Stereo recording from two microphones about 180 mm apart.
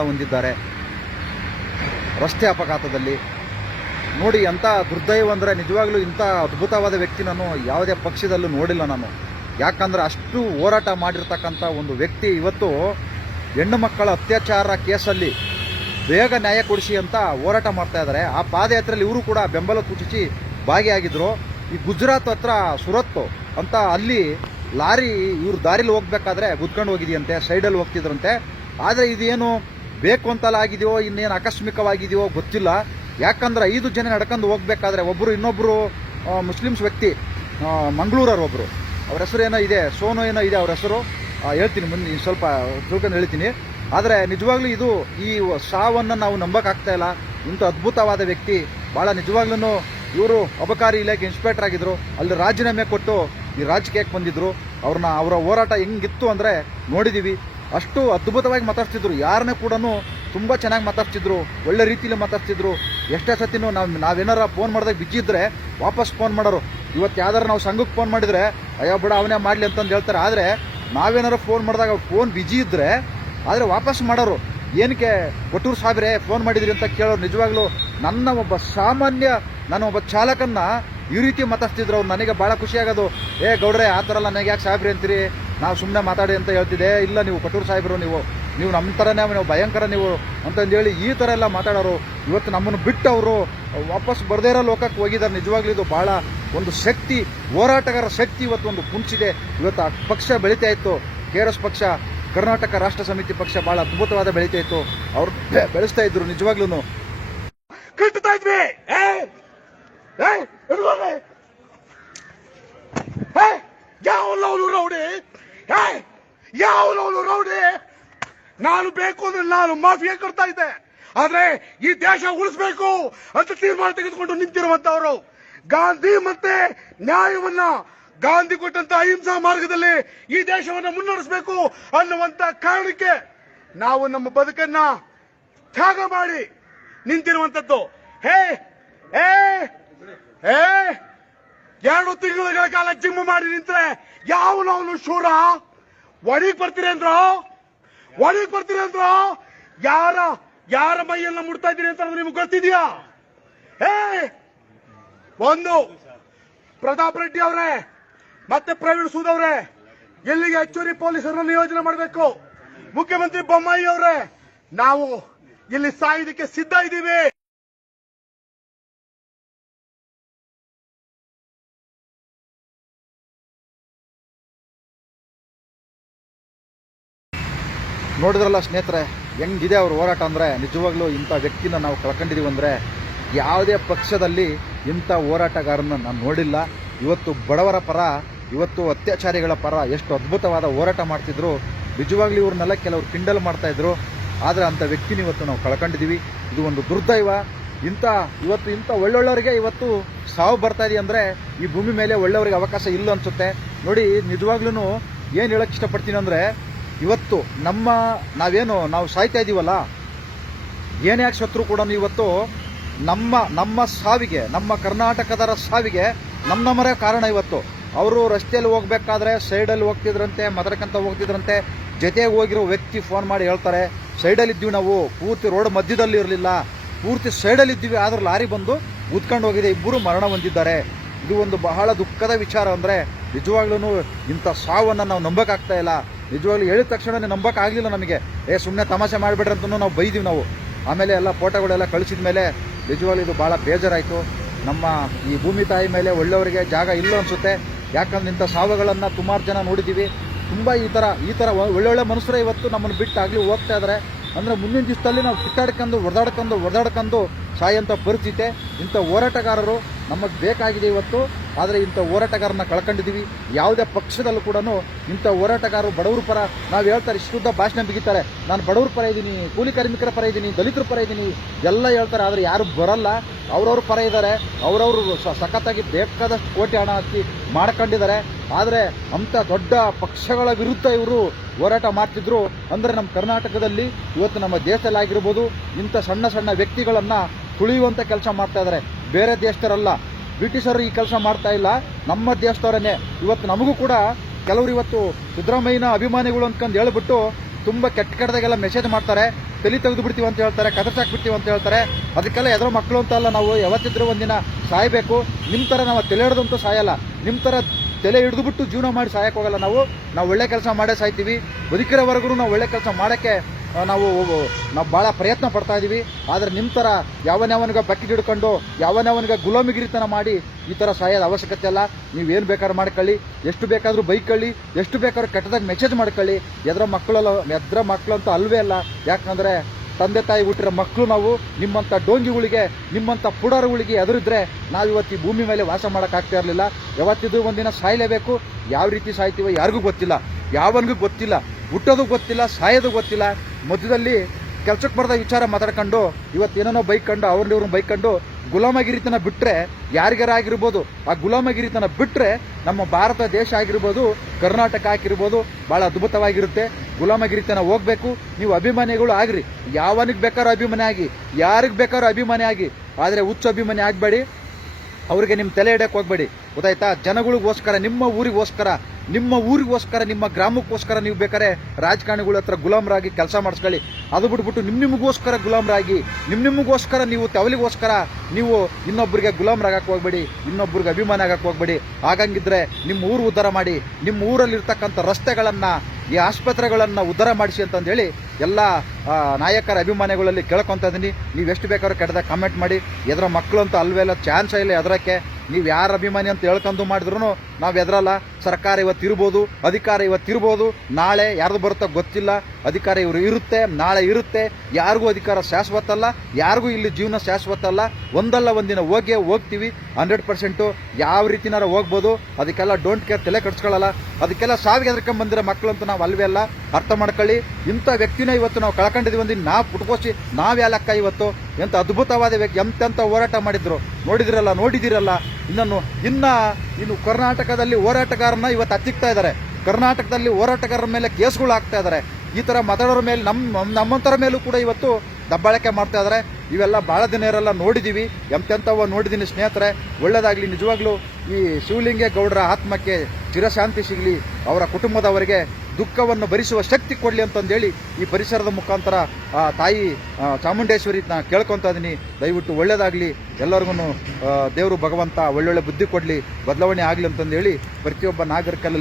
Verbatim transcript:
ಹೊಂದಿದ್ದಾರೆ ರಸ್ತೆ ಅಪಘಾತದಲ್ಲಿ. ನೋಡಿ ಎಂಥ ದುರ್ದೈವ ಅಂದರೆ ನಿಜವಾಗ್ಲೂ ಇಂಥ ಅದ್ಭುತವಾದ ವ್ಯಕ್ತಿ ನಾನು ಯಾವುದೇ ಪಕ್ಷದಲ್ಲೂ ನೋಡಿಲ್ಲ ನಾನು. ಯಾಕಂದರೆ ಅಷ್ಟು ಹೋರಾಟ ಮಾಡಿರ್ತಕ್ಕಂಥ ಒಂದು ವ್ಯಕ್ತಿ ಇವತ್ತು ಹೆಣ್ಣು ಮಕ್ಕಳ ಅತ್ಯಾಚಾರ ಕೇಸಲ್ಲಿ ಬೇಗ ನ್ಯಾಯ ಕೊಡಿಸಿ ಅಂತ ಹೋರಾಟ ಮಾಡ್ತಾ ಇದ್ದಾರೆ. ಆ ಪಾದಯಾತ್ರೆಯಲ್ಲಿ ಇವರು ಕೂಡ ಬೆಂಬಲ ಸೂಚಿಸಿ ಭಾಗಿಯಾಗಿದ್ದರು. ಈ ಗುಜರಾತ್ ಹತ್ರ ಸುರತ್ ಅಂತ ಅಲ್ಲಿ ಲಾರಿ ಇವ್ರು ದಾರಿಲಿ ಹೋಗ್ಬೇಕಾದ್ರೆ ಗುದ್ಕೊಂಡು ಹೋಗಿದೆಯಂತೆ, ಸೈಡಲ್ಲಿ ಹೋಗ್ತಿದ್ರಂತೆ. ಆದರೆ ಇದೇನು ಬೇಕು ಅಂತಲ್ಲ ಆಗಿದೆಯೋ ಇನ್ನೇನು ಆಕಸ್ಮಿಕವಾಗಿದೆಯೋ ಗೊತ್ತಿಲ್ಲ. ಯಾಕಂದ್ರೆ ಐದು ಜನ ನಡ್ಕೊಂಡು ಹೋಗ್ಬೇಕಾದ್ರೆ ಒಬ್ಬರು ಇನ್ನೊಬ್ಬರು ಮುಸ್ಲಿಮ್ಸ್ ವ್ಯಕ್ತಿ ಮಂಗಳೂರವ್ರು ಒಬ್ಬರು, ಅವ್ರ ಹೆಸರು ಏನೋ ಇದೆ, ಸೋನು ಏನೋ ಇದೆ ಅವ್ರ ಹೆಸರು, ಹೇಳ್ತೀನಿ ಮುಂದೆ ಸ್ವಲ್ಪ ತಿಳ್ಕೊಂಡು ಹೇಳ್ತೀನಿ. ಆದರೆ ನಿಜವಾಗ್ಲೂ ಇದು ಈ ಸಾವನ್ನು ನಾವು ನಂಬೋಕ್ಕಾಗ್ತಾ ಇಲ್ಲ. ಇಂಥ ಅದ್ಭುತವಾದ ವ್ಯಕ್ತಿ ಭಾಳ ನಿಜವಾಗ್ಲೂ ಇವರು ಅಬಕಾರಿ ಇಲಾಖೆ ಇನ್ಸ್ಪೆಕ್ಟರ್ ಆಗಿದ್ದರು, ಅಲ್ಲಿ ರಾಜೀನಾಮೆ ಕೊಟ್ಟು ಈ ರಾಜಕೀಯಕ್ಕೆ ಬಂದಿದ್ದರು. ಅವ್ರನ್ನ ಅವರ ಹೋರಾಟ ಹೆಂಗಿತ್ತು ಅಂದರೆ ನೋಡಿದ್ದೀವಿ. ಅಷ್ಟು ಅದ್ಭುತವಾಗಿ ಮಾತಾಡ್ತಿದ್ರು, ಯಾರನ್ನೇ ಕೂಡ ತುಂಬ ಚೆನ್ನಾಗಿ ಮಾತಾಡ್ತಿದ್ರು, ಒಳ್ಳೆ ರೀತಿಯಲ್ಲಿ ಮಾತಾಡ್ತಿದ್ರು. ಎಷ್ಟೇ ಸತಿನೂ ನಾವು ನಾವೇನಾರ ಫೋನ್ ಮಾಡಿದಾಗ ಬಿಜ್ಜಿದ್ರೆ ವಾಪಸ್ ಫೋನ್ ಮಾಡೋರು. ಇವತ್ತು ಯಾವ್ದಾರು ನಾವು ಸಂಘಕ್ಕೆ ಫೋನ್ ಮಾಡಿದರೆ ಅಯ್ಯೋ ಬಿಡ ಅವನೇ ಮಾಡಲಿ ಅಂತಂದು ಹೇಳ್ತಾರೆ. ಆದರೆ ನಾವೇನಾರು ಫೋನ್ ಮಾಡಿದಾಗ ಅವ್ರು ಫೋನ್ ಬಿಜಿ ಇದ್ದರೆ ಆದರೆ ವಾಪಸ್ ಮಾಡೋರು. ಏನಕ್ಕೆ ಕೊಟ್ಟೂರು ಸಾಬ್ರೆ ಫೋನ್ ಮಾಡಿದ್ರಿ ಅಂತ ಕೇಳೋರು. ನಿಜವಾಗ್ಲೂ ನನ್ನ ಒಬ್ಬ ಸಾಮಾನ್ಯ ನಾನು ಒಬ್ಬ ಚಾಲಕನ್ನ ಈ ರೀತಿ ಮಾತಾಡ್ತಿದ್ರು ಅವ್ರು. ನನಗೆ ಭಾಳ ಖುಷಿಯಾಗೋದು, ಏ ಗೌಡ್ರೆ ಆ ಥರ ನನಗೆ ಯಾಕೆ ಸಾಹೇಬ್ರಿ ಅಂತೀರಿ, ನಾವು ಸುಮ್ಮನೆ ಮಾತಾಡಿ ಅಂತ ಹೇಳ್ತಿದ್ದೆ. ಇಲ್ಲ ನೀವು ಕೊಟ್ಟೂರು ಸಾಹೇಬರು, ನೀವು ನೀವು ನಮ್ಮ ಥರನೇ ನೀವು ಭಯಂಕರ ನೀವು ಅಂತಂದೇಳಿ ಈ ಥರ ಎಲ್ಲ ಮಾತಾಡೋರು. ಇವತ್ತು ನಮ್ಮನ್ನು ಬಿಟ್ಟು ಅವರು ವಾಪಸ್ ಬರದೇ ಇರೋ ಲೋಕಕ್ಕೆ ಹೋಗಿದ್ದಾರೆ. ನಿಜವಾಗ್ಲೂ ಇದು ಭಾಳ ಒಂದು ಶಕ್ತಿ, ಹೋರಾಟಗಾರ ಶಕ್ತಿ ಇವತ್ತು ಒಂದು ಕುಂಚಿದೆ. ಇವತ್ತು ಆ ಪಕ್ಷ ಬೆಳೀತಾ ಇತ್ತು, ಕೆ ಆರ್ ಎಸ್ ಪಕ್ಷ, ಕರ್ನಾಟಕ ರಾಷ್ಟ್ರ ಸಮಿತಿ ಪಕ್ಷ ಭಾಳ ಅದ್ಭುತವಾದ ಬೆಳೀತಾ ಇತ್ತು. ಅವ್ರು ಬೆಳೆಸ್ತಾ ಇದ್ರು. ನಿಜವಾಗ್ಲೂ ಕಟ್ತಾ ಇದ್ವಿ. ಯಾವನು ರೌಡಿ, ಯಾವನು ರೌಡಿ. ನಾನು ಬೇಕು ಅಂದ್ರೆ ನಾನು ಮಾಫಿಯಾ ಕೊಡ್ತಾ ಇದ್ದೆ. ಆದ್ರೆ ಈ ದೇಶ ಉಳಿಸಬೇಕು ಅಂತ ತೀರ್ಮಾನ ತೆಗೆದುಕೊಂಡು ನಿಂತಿರುವಂತವರು ಗಾಂಧಿ ಮತ್ತೆ ನ್ಯಾಯವನ್ನ, ಗಾಂಧಿ ಕೊಟ್ಟಂತ ಅಹಿಂಸಾ ಮಾರ್ಗದಲ್ಲಿ ಈ ದೇಶವನ್ನ ಮುನ್ನಡೆಸಬೇಕು ಅನ್ನುವಂತ ಕಾರಣಕ್ಕೆ ನಾವು ನಮ್ಮ ಬದುಕನ್ನ ತ್ಯಾಗ ಮಾಡಿ ನಿಂತಿರುವಂತದ್ದು. ಹೇ ಏ ಏ ಎರಡು ತಿಂಗಳ ಕಾಲ ಜಿಮ್ ಮಾಡಿ ನಿಂತ್ರೆ ಯಾವನವನು ಶೂರ. ಒಡಿಗೆ ಬರ್ತೀರಿ ಅಂದ್ರು, ಒಡಿಗೆ ಬರ್ತೀರಿ ಅಂದ್ರು, ಯಾರ ಯಾರ ಮೈಯನ್ನ ಮುಡ್ತಾ ಇದ್ದೀರಿ ಅಂತ ನಿಮ್ಗೆ ಗೊತ್ತಿದ್ಯಾ? ಹೇ ಒಂದು ಪ್ರತಾಪ್ ರೆಡ್ಡಿ ಅವರೇ ಮತ್ತೆ ಪ್ರವೀಣ್ ಸೂದ್ ಅವರೇ ಎಲ್ಲಿಗೆ ಹೆಚ್ಚುವರಿ ಪೊಲೀಸರನ್ನು ನಿಯೋಜನೆ ಮಾಡಬೇಕು. ಮುಖ್ಯಮಂತ್ರಿ ಬೊಮ್ಮಾಯಿ ಅವರೇ, ನಾವು ಇಲ್ಲಿ ಸಾಯೋದಕ್ಕೆ ಸಿದ್ಧ ಇದ್ದೀವಿ. ನೋಡಿದ್ರಲ್ಲ ಸ್ನೇಹಿತರೆ, ಹೆಂಗಿದೆ ಅವ್ರ ಹೋರಾಟ ಅಂದರೆ. ನಿಜವಾಗ್ಲೂ ಇಂಥ ವ್ಯಕ್ತಿನ ನಾವು ಕಳ್ಕೊಂಡಿದ್ದೀವಿ ಅಂದರೆ ಯಾವುದೇ ಪಕ್ಷದಲ್ಲಿ ಇಂಥ ಹೋರಾಟಗಾರನ ನಾನು ನೋಡಿಲ್ಲ. ಇವತ್ತು ಬಡವರ ಪರ, ಇವತ್ತು ಅತ್ಯಾಚಾರಿಗಳ ಪರ ಎಷ್ಟು ಅದ್ಭುತವಾದ ಹೋರಾಟ ಮಾಡ್ತಿದ್ರು. ನಿಜವಾಗ್ಲೂ ಇವ್ರನ್ನೆಲ್ಲ ಕೆಲವರು ಕಿಂಡಲ್ ಮಾಡ್ತಾಯಿದ್ರು. ಆದರೆ ಅಂಥ ವ್ಯಕ್ತಿನ ಇವತ್ತು ನಾವು ಕಳ್ಕೊಂಡಿದ್ದೀವಿ. ಇದು ಒಂದು ದುರ್ದೈವ. ಇಂಥ ಇವತ್ತು ಇಂಥ ಒಳ್ಳೊಳ್ಳವರಿಗೆ ಇವತ್ತು ಸಾವು ಬರ್ತಾ ಇದೆ ಅಂದರೆ ಈ ಭೂಮಿ ಮೇಲೆ ಒಳ್ಳೆಯವರಿಗೆ ಅವಕಾಶ ಇಲ್ಲ ಅನಿಸುತ್ತೆ. ನೋಡಿ ನಿಜವಾಗ್ಲೂ ಏನು ಹೇಳೋಕ್ಕೆ ಇಷ್ಟಪಡ್ತೀನಿ ಅಂದರೆ, ಇವತ್ತು ನಮ್ಮ ನಾವೇನು ನಾವು ಸಾಯ್ತಾ ಇದ್ದೀವಲ್ಲ, ಏನೇ ಯಾಕೆ ಸತ್ರು ಕೂಡ ಇವತ್ತು ನಮ್ಮ ನಮ್ಮ ಸಾವಿಗೆ, ನಮ್ಮ ಕರ್ನಾಟಕದರ ಸಾವಿಗೆ ನಮ್ಮ ನಮ್ಮರೇ ಕಾರಣ. ಇವತ್ತು ಅವರು ರಸ್ತೆಯಲ್ಲಿ ಹೋಗ್ಬೇಕಾದ್ರೆ ಸೈಡಲ್ಲಿ ಹೋಗ್ತಿದ್ರಂತೆ, ಮದರಕಂತ ಹೋಗ್ತಿದ್ರಂತೆ. ಜೊತೆಗೆ ಹೋಗಿರೋ ವ್ಯಕ್ತಿ ಫೋನ್ ಮಾಡಿ ಹೇಳ್ತಾರೆ, ಸೈಡಲ್ಲಿ ಇದ್ದೀವಿ ನಾವು, ಪೂರ್ತಿ ರೋಡ್ ಮಧ್ಯದಲ್ಲಿ ಇರಲಿಲ್ಲ, ಪೂರ್ತಿ ಸೈಡಲ್ಲಿ ಇದ್ದೀವಿ, ಆದ್ರೆ ಲಾರಿ ಬಂದು ಉದ್ಕೊಂಡು ಹೋಗಿದೆ, ಇಬ್ಬರು ಮರಣ ಹೊಂದಿದ್ದಾರೆ. ಇದು ಒಂದು ಬಹಳ ದುಃಖದ ವಿಚಾರ. ಅಂದರೆ ನಿಜವಾಗ್ಲೂ ಇಂಥ ಸಾವನ್ನು ನಾವು ನಂಬೋಕ್ಕಾಗ್ತಾ ಇಲ್ಲ. ನಿಜವಾಗ್ಲೂ ಹೇಳಿದ ತಕ್ಷಣ ನಂಬೋಕ್ಕಾಗಲಿಲ್ಲ ನಮಗೆ. ಏ ಸುಮ್ಮನೆ ತಮಾಷೆ ಮಾಡಿಬಿಡ್ರಿ ಅಂತಲೂ ನಾವು ಬೈದೀವಿ ನಾವು. ಆಮೇಲೆ ಎಲ್ಲ ಫೋಟೋಗಳೆಲ್ಲ ಕಳಿಸಿದ ಮೇಲೆ ನಿಜವಾಗ್ಲೂ ಇದು ಭಾಳ ಬೇಜಾರಾಯಿತು. ನಮ್ಮ ಈ ಭೂಮಿ ತಾಯಿ ಮೇಲೆ ಒಳ್ಳೆಯವರಿಗೆ ಜಾಗ ಇಲ್ಲ ಅನಿಸುತ್ತೆ. ಯಾಕಂದ್ರೆ ಇಂಥ ಸಾವುಗಳನ್ನು ಸುಮಾರು ಜನ ನೋಡಿದ್ದೀವಿ. ತುಂಬ ಈ ಥರ ಈ ಥರ ಒಳ್ಳೊಳ್ಳೆ ಮನುಷ್ಯರೇ ಇವತ್ತು ನಮ್ಮನ್ನು ಬಿಟ್ಟು ಆಗಲಿ ಹೋಗ್ತಾ ಇದ್ದಾರೆ. ಅಂದರೆ ಮುಂದಿನ ದಿವಸದಲ್ಲಿ ನಾವು ಕಿತ್ತಾಡ್ಕೊಂಡು ಹೊಡೆದಾಡ್ಕೊಂಡು ಹೊಡೆದಾಡ್ಕೊಂಡು ಸಾಯೋಂಥ ಪರಿಸ್ಥಿತಿ. ಇಂಥ ಹೋರಾಟಗಾರರು ನಮಗೆ ಬೇಕಾಗಿದೆ ಇವತ್ತು. ಆದರೆ ಇಂಥ ಹೋರಾಟಗಾರನ ಕಳ್ಕೊಂಡಿದ್ದೀವಿ. ಯಾವುದೇ ಪಕ್ಷದಲ್ಲೂ ಕೂಡ ಇಂಥ ಹೋರಾಟಗಾರರು ಬಡವ್ರ ಪರ ನಾವು ಹೇಳ್ತಾರೆ, ಇಷ್ಟುದ್ದ ಭಾಷಣ ಬಿಗಿತಾರೆ, ನಾನು ಬಡವ್ರ ಪರ ಇದ್ದೀನಿ, ಕೂಲಿ ಕಾರ್ಮಿಕರ ಪರ ಇದ್ದೀನಿ, ದಲಿತರ ಪರ ಇದ್ದೀನಿ ಎಲ್ಲ ಹೇಳ್ತಾರೆ. ಆದರೆ ಯಾರು ಬರಲ್ಲ. ಅವ್ರವ್ರ ಪರ ಇದ್ದಾರೆ. ಅವರವರು ಸಖತ್ತಾಗಿ ಬೇಕಾದಷ್ಟು ಕೋಟಿ ಹಣ ಹಾಕಿ ಮಾಡ್ಕೊಂಡಿದ್ದಾರೆ. ಆದರೆ ಅಂಥ ದೊಡ್ಡ ಪಕ್ಷಗಳ ವಿರುದ್ಧ ಇವರು ಹೋರಾಟ ಮಾಡ್ತಿದ್ರು ಅಂದರೆ ನಮ್ಮ ಕರ್ನಾಟಕದಲ್ಲಿ ಇವತ್ತು ನಮ್ಮ ದೇಶದಲ್ಲಿ ಆಗಿರ್ಬೋದು ಇಂಥ ಸಣ್ಣ ಸಣ್ಣ ವ್ಯಕ್ತಿಗಳನ್ನು ತುಳಿಯುವಂಥ ಕೆಲಸ ಮಾಡ್ತಾ ಇದ್ದಾರೆ. ಬೇರೆ ದೇಶದವರಲ್ಲ, ಬ್ರಿಟಿಷರು ಈ ಕೆಲಸ ಮಾಡ್ತಾ ಇಲ್ಲ, ನಮ್ಮ ದೇಶದವರನ್ನೇ. ಇವತ್ತು ನಮಗೂ ಕೂಡ ಕೆಲವರು ಇವತ್ತು ಸಿದ್ದರಾಮಯ್ಯನ ಅಭಿಮಾನಿಗಳು ಅಂದ್ಕೊಂಡು ಹೇಳ್ಬಿಟ್ಟು ತುಂಬ ಕೆಟ್ಟ ಕೆಟ್ಟದಾಗೆಲ್ಲ ಮೆಸೇಜ್ ಮಾಡ್ತಾರೆ. ತಲೆ ತೆಗೆದು ಬಿಡ್ತೀವಿ ಅಂತ ಹೇಳ್ತಾರೆ, ಕದರ್ಸಾಕ್ಬಿಡ್ತೀವಿ ಅಂತ ಹೇಳ್ತಾರೆ. ಅದಕ್ಕೆಲ್ಲ ಎದುರು ಮಕ್ಕಳು ಅಂತ ಅಲ್ಲ, ನಾವು ಯಾವತ್ತಿದ್ರೂ ಒಂದಿನ ಸಾಯಬೇಕು. ನಿಮ್ಮ ಥರ ನಾವು ತಲೆ ಹಿಡಿದಂತೂ ಸಾಯಲ್ಲ, ನಿಮ್ಮ ಥರ ತಲೆ ಹಿಡಿದುಬಿಟ್ಟು ಜೀವನ ಮಾಡಿ ಸಾಯಕ್ಕೆ ಹೋಗಲ್ಲ. ನಾವು ನಾವು ಒಳ್ಳೆ ಕೆಲಸ ಮಾಡೇ ಸಾಯ್ತೀವಿ. ಬದುಕಿರೋವರೆಗೂ ನಾವು ಒಳ್ಳೆ ಕೆಲಸ ಮಾಡೋಕ್ಕೆ ನಾವು ನಾವು ಭಾಳ ಪ್ರಯತ್ನ ಪಡ್ತಾ ಇದ್ದೀವಿ. ಆದರೆ ನಿಮ್ಮ ಥರ ಯಾವನ್ಯಾವನಿಗೆ ಬಕೆಟ್ ಹಿಡ್ಕೊಂಡು ಯಾವನ್ಯಾವನಿಗೆ ಗುಲಾಮಿಗಿರಿತನ ಮಾಡಿ ಈ ಥರ ಸಾಯೋದು ಅವಶ್ಯಕತೆ ಅಲ್ಲ. ನೀವೇನು ಬೇಕಾದ್ರೂ ಮಾಡ್ಕೊಳ್ಳಿ, ಎಷ್ಟು ಬೇಕಾದರೂ ಬೈಕೊಳ್ಳಿ, ಎಷ್ಟು ಬೇಕಾದ್ರೂ ಕೆಟ್ಟದಾಗಿ ಮೆಸೇಜ್ ಮಾಡ್ಕೊಳ್ಳಿ. ಎದ್ರ ಮಕ್ಕಳಲ್ಲ, ಎದ್ರ ಮಕ್ಕಳು ಅಂತ ಅಲ್ವೇ ಅಲ್ಲ. ಯಾಕಂದರೆ ತಂದೆ ತಾಯಿ ಹುಟ್ಟಿರೋ ಮಕ್ಕಳು ನಾವು. ನಿಮ್ಮಂಥ ಡೋಂಗಿಗಳಿಗೆ, ನಿಮ್ಮಂಥ ಪುಡಾರುಗಳಿಗೆ ಎದುರಿದ್ರೆ ನಾವಿವತ್ತು ಈ ಭೂಮಿ ಮೇಲೆ ವಾಸ ಮಾಡೋಕ್ಕಾಗ್ತಾ ಇರಲಿಲ್ಲ. ಯಾವತ್ತಿದ್ರೂ ಒಂದಿನ ಸಾಯಲೇಬೇಕು. ಯಾವ ರೀತಿ ಸಾಯ್ತೀವೋ ಯಾರಿಗೂ ಗೊತ್ತಿಲ್ಲ, ಯಾವನಿಗೂ ಗೊತ್ತಿಲ್ಲ, ಹುಟ್ಟೋದು ಗೊತ್ತಿಲ್ಲ, ಸಾಯೋದು ಗೊತ್ತಿಲ್ಲ. ಮಧ್ಯದಲ್ಲಿ ಕೆಲಸಕ್ಕೆ ಬರೆದ ವಿಚಾರ ಮಾತಾಡ್ಕೊಂಡು ಇವತ್ತೇನೇನೋ ಬೈಕೊಂಡು ಅವ್ರನ್ನ ಇವ್ರನ್ನ ಬೈಕೊಂಡು ಗುಲಾಮಗಿರಿತನ ಬಿಟ್ಟರೆ ಯಾರಿಗಾರ ಆಗಿರ್ಬೋದು, ಆ ಗುಲಾಮಗಿರಿತನ ಬಿಟ್ಟರೆ ನಮ್ಮ ಭಾರತ ದೇಶ ಆಗಿರ್ಬೋದು, ಕರ್ನಾಟಕ ಆಗಿರ್ಬೋದು ಭಾಳ ಅದ್ಭುತವಾಗಿರುತ್ತೆ. ಗುಲಾಮಗಿರಿತನ ಹೋಗಬೇಕು. ನೀವು ಅಭಿಮಾನಿಗಳು ಆಗ್ರಿ, ಯಾವನಿಗೆ ಬೇಕಾದ್ರೂ ಅಭಿಮಾನಿ ಆಗಿ, ಯಾರಿಗೆ ಬೇಕಾದ್ರೂ ಅಭಿಮಾನಿ ಆಗಿ. ಆದರೆ ಹುಚ್ಚ ಅಭಿಮಾನಿ ಆಗಬೇಡಿ, ಅವ್ರಿಗೆ ನಿಮ್ಮ ತಲೆ ಇಡಕ್ಕೆ ಹೋಗಬೇಡಿ. ಗೊತ್ತಾಯ್ತಾ? ಜನಗಳಿಗೋಸ್ಕರ, ನಿಮ್ಮ ಊರಿಗೋಸ್ಕರ, ನಿಮ್ಮ ಊರಿಗೋಸ್ಕರ, ನಿಮ್ಮ ಗ್ರಾಮಕ್ಕೋಸ್ಕರ ನೀವು ಬೇಕಾದ್ರೆ ರಾಜಕಾರಣಿಗಳ ಹತ್ರ ಗುಲಾಮರಾಗಿ ಕೆಲಸ ಮಾಡಿಸ್ಕೊಳ್ಳಿ. ಅದು ಬಿಟ್ಬಿಟ್ಟು ನಿಮ್ಮ ನಿಮಗೋಸ್ಕರ ಗುಲಾಮರಾಗಿ, ನಿಮ್ಮ ನಿಮಗೋಸ್ಕರ ನೀವು ತವಲಿಗೋಸ್ಕರ ನೀವು ಇನ್ನೊಬ್ಬರಿಗೆ ಗುಲಾಮರಾಗಕ್ಕೆ ಹೋಗ್ಬೇಡಿ, ಇನ್ನೊಬ್ಬರಿಗೆ ಅಭಿಮಾನ ಆಗಕ್ಕೆ ಹೋಗ್ಬೇಡಿ. ಹಾಗಂಗಿದ್ರೆ ನಿಮ್ಮ ಊರು ಉದ್ಧಾರ ಮಾಡಿ, ನಿಮ್ಮ ಊರಲ್ಲಿರ್ತಕ್ಕಂಥ ರಸ್ತೆಗಳನ್ನು, ಈ ಆಸ್ಪತ್ರೆಗಳನ್ನು ಉದ್ಧಾರ ಮಾಡಿಸಿ ಅಂತಂದೇಳಿ ಎಲ್ಲ ನಾಯಕರ ಅಭಿಮಾನಿಗಳಲ್ಲಿ ಕೇಳ್ಕೊತಾ ಇದ್ದೀನಿ. ನೀವು ಎಷ್ಟು ಬೇಕಾದ್ರೂ ಕೆಟ್ಟದಾಗ ಕಮೆಂಟ್ ಮಾಡಿ. ಎದರ ಮಕ್ಕಳು ಅಂತ ಅಲ್ವೇ ಇಲ್ಲ, ಚಾನ್ಸ್ ಇಲ್ಲ ಎದರಕ್ಕೆ. ನೀವು ಯಾರ ಅಭಿಮಾನಿ ಅಂತ ಹೇಳ್ಕೊಂಡು ಮಾಡಿದ್ರು ನಾವು ಎದರಲ್ಲ. ಸರ್ಕಾರ ಇವತ್ತಿರ್ಬೋದು, ಅಧಿಕಾರ ಇವತ್ತಿರ್ಬೋದು, ನಾಳೆ ಯಾರ್ದು ಬರುತ್ತೋ ಗೊತ್ತಿಲ್ಲ. ಅಧಿಕಾರ ಇವರು ಇರುತ್ತೆ, ನಾಳೆ ಇರುತ್ತೆ. ಯಾರಿಗೂ ಅಧಿಕಾರ ಶಾಶ್ವತ ಅಲ್ಲ, ಯಾರಿಗೂ ಇಲ್ಲಿ ಜೀವನ ಶಾಶ್ವತ ಅಲ್ಲ. ಒಂದಲ್ಲ ಒಂದಿನ ಹೋಗೇ ಹೋಗ್ತೀವಿ, ಹಂಡ್ರೆಡ್ ಪರ್ಸೆಂಟು. ಯಾವ ರೀತಿನಾರ ಹೋಗ್ಬೋದು. ಅದಕ್ಕೆಲ್ಲ ಡೋಂಟ್ ಕೇರ್, ತಲೆ ಕಟ್ಸ್ಕೊಳ್ಳಲ್ಲ. ಅದಕ್ಕೆಲ್ಲ ಸಾವಿಗೆ ಹೆದರ್ಕೊಂಡ್ ಬಂದಿರೋ ಮಕ್ಕಳು ಅಂತ ನಾವು ಅಲ್ವೇ ಅಲ್ಲ. ಅರ್ಥ ಮಾಡ್ಕೊಳ್ಳಿ. ಇಂಥ ವ್ಯಕ್ತಿನ ಇವತ್ತು ನಾವು ಕಳ್ಕೊಂಡಿದ್ದೀವಿ ಒಂದು ನಾವು ಪುಟ್ಕೋಸಿ ನಾವ್ಯಾ ಲೆಕ್ಕ. ಇವತ್ತು ಎಂಥ ಅದ್ಭುತವಾದ ವ್ಯಕ್ತಿ, ಎಂತೆಂಥ ಹೋರಾಟ ಮಾಡಿದ್ರು ನೋಡಿದಿರಲ್ಲ, ನೋಡಿದಿರಲ್ಲ. ಇನ್ನನ್ನು ಇನ್ನ ಇನ್ನು ಕರ್ನಾಟಕದಲ್ಲಿ ಹೋರಾಟಗಾರನ ಇವತ್ತು ಹತ್ತಿಕ್ತಾ ಇದ್ದಾರೆ. ಕರ್ನಾಟಕದಲ್ಲಿ ಹೋರಾಟಗಾರರ ಮೇಲೆ ಕೇಸ್ಗಳು ಹಾಕ್ತಾ ಇದ್ದಾರೆ. ಈ ಥರ ಮಾತಾಡೋರ ಮೇಲೆ ನಮ್ಮ ನಮ್ಮಂತರ ಮೇಲೂ ಕೂಡ ಇವತ್ತು ದಬ್ಬಾಳಿಕೆ ಮಾಡ್ತಾ ಇದ್ದಾರೆ. ಇವೆಲ್ಲ ಭಾಳ ದಿನ ಇರಲ್ಲ, ನೋಡಿದ್ದೀವಿ. ಎಂತೆಂಥವ ನೋಡಿದ್ದೀನಿ ಸ್ನೇಹಿತರೆ. ಒಳ್ಳೆಯದಾಗಲಿ. ನಿಜವಾಗ್ಲೂ ಈ ಶಿವಲಿಂಗೇಗೌಡರ ಆತ್ಮಕ್ಕೆ ಚಿರಶಾಂತಿ ಸಿಗಲಿ, ಅವರ ಕುಟುಂಬದವರಿಗೆ ದುಃಖವನ್ನು ಭರಿಸುವ ಶಕ್ತಿ ಕೊಡಲಿ ಅಂತಂದೇಳಿ ಈ ಪರಿಸರದ ಮುಖಾಂತರ ಆ ತಾಯಿ ಚಾಮುಂಡೇಶ್ವರಿ ನಾ ಕೇಳ್ಕೊತಾ ಇದ್ದೀನಿ. ದಯವಿಟ್ಟು ಒಳ್ಳೆಯದಾಗಲಿ, ಎಲ್ಲರಿಗೂ ದೇವರು ಭಗವಂತ ಒಳ್ಳೊಳ್ಳೆ ಬುದ್ಧಿ ಕೊಡಲಿ, ಬದಲಾವಣೆ ಆಗಲಿ ಅಂತಂದೇಳಿ ಪ್ರತಿಯೊಬ್ಬ ನಾಗರಿಕರಲ್ಲಿ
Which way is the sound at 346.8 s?
10° left (ahead or behind).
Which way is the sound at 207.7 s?
15° left (ahead or behind).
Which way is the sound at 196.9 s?
10° left (ahead or behind).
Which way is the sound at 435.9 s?
Centre (ahead or behind).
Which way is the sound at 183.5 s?
10° left (ahead or behind).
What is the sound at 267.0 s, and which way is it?
Speech, centre (ahead or behind).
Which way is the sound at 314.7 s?
20° left (ahead or behind).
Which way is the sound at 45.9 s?
Centre (ahead or behind).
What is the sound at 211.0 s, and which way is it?
Speech, 10° left (ahead or behind).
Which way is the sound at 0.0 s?
Centre (ahead or behind).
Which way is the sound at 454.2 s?
5° left (ahead or behind).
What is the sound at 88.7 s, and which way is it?
Speech, centre (ahead or behind).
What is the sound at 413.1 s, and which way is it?
Speech, 5° left (ahead or behind).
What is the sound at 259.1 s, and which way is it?
Speech, 20° left (ahead or behind).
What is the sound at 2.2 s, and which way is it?
Speech, centre (ahead or behind).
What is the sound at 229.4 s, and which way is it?
Speech, 5° left (ahead or behind).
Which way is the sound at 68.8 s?
10° left (ahead or behind).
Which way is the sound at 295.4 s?
10° left (ahead or behind).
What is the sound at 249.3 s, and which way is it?
Speech, 5° left (ahead or behind).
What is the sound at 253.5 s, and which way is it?
Speech, 25° left (ahead or behind).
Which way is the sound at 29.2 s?
5° left (ahead or behind).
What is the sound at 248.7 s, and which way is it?
Speech, 20° left (ahead or behind).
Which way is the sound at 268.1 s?
20° left (ahead or behind).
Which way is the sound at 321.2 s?
10° left (ahead or behind).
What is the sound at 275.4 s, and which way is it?
Speech, 20° left (ahead or behind).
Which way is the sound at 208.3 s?
5° left (ahead or behind).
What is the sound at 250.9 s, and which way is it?
Speech, 20° left (ahead or behind).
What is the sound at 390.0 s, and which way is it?
Speech, centre (ahead or behind).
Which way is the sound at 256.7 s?
Centre (ahead or behind).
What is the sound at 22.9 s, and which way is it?
Speech, centre (ahead or behind).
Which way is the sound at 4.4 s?
Centre (ahead or behind).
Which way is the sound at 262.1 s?
Centre (ahead or behind).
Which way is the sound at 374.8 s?
Centre (ahead or behind).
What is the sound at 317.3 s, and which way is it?
Speech, 15° left (ahead or behind).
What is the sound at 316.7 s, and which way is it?
Speech, 25° left (ahead or behind).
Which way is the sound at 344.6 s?
10° left (ahead or behind).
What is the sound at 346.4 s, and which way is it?
Speech, 25° left (ahead or behind).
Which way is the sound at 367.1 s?
5° left (ahead or behind).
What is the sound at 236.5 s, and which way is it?
Speech, 10° left (ahead or behind).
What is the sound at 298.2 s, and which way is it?
Speech, 5° left (ahead or behind).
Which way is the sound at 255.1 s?
25° left (ahead or behind).